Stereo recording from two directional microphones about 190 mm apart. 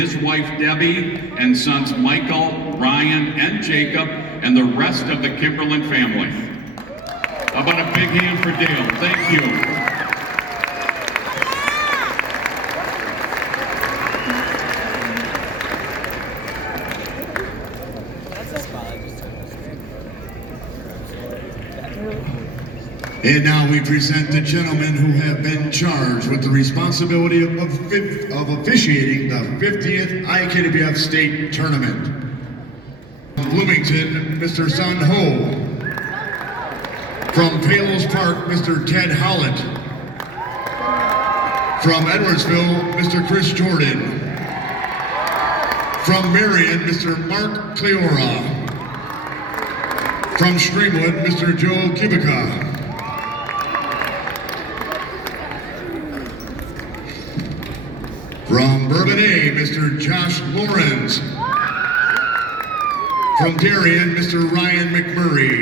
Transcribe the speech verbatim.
his wife Debbie, and sons Michael, Ryan, and Jacob, and the rest of the Kimberlin family. How about a big hand for Dale? Thank you. And now we present the gentlemen who have been charged with the responsibility of, of, of officiating the fiftieth I K W F State Tournament. From Bloomington, Mister Sun Ho. From Palos Park, Mister Ted Howlett. From Edwardsville, Mister Chris Jordan. From Marion, Mister Mark Cleora. From Streamwood, Mister Joe Kibica. From Bourbonnais, Mister Josh Lawrence. From Darien, Mister Ryan McMurray.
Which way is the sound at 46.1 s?
55° left (ahead or behind).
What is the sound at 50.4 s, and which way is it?
A man's voice, 60° left (ahead or behind).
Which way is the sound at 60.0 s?
55° left (ahead or behind).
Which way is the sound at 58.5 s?
60° left (ahead or behind).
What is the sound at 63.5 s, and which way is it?
A man's voice, 55° left (ahead or behind).